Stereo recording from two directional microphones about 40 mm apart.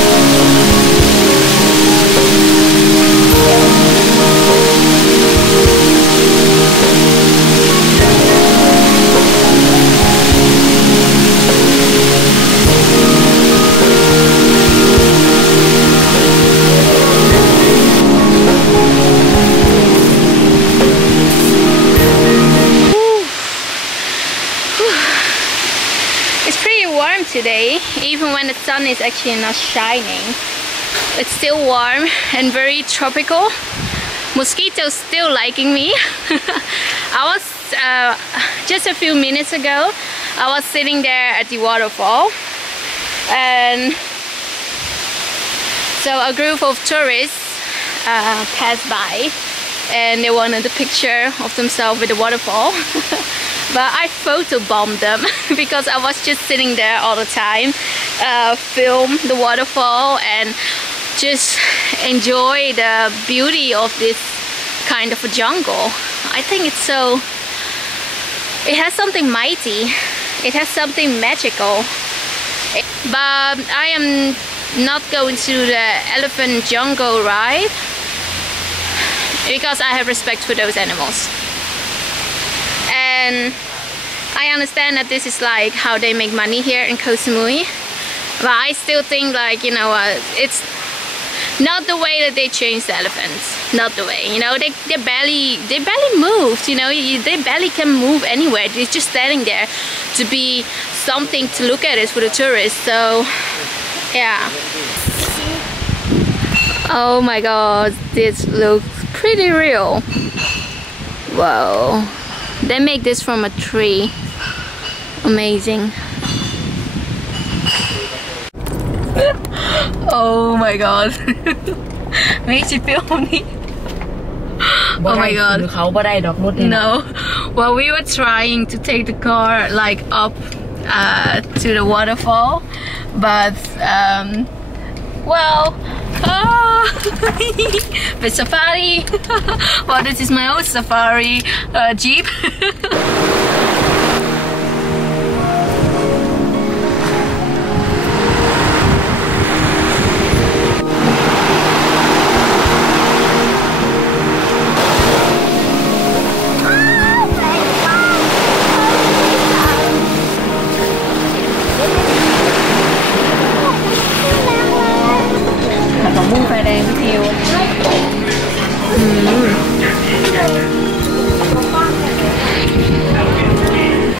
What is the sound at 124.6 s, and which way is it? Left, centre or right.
Crow, centre.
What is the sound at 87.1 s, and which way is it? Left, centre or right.
Speech, centre.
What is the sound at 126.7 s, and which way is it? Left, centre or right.
Speech, centre.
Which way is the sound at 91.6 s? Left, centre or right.
Centre.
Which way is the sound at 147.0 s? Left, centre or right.
Centre.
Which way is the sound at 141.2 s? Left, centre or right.
Centre.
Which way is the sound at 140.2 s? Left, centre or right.
Centre.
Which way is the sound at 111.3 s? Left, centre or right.
Centre.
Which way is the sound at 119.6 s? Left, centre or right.
Centre.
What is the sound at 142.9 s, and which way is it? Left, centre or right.
Music, right.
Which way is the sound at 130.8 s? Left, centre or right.
Centre.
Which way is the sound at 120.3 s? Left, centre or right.
Centre.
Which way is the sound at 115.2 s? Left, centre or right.
Centre.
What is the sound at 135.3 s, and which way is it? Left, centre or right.
Speech, centre.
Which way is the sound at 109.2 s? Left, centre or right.
Centre.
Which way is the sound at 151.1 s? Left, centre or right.
Centre.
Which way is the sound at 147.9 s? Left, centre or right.
Right.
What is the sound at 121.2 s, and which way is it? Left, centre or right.
Speech, centre.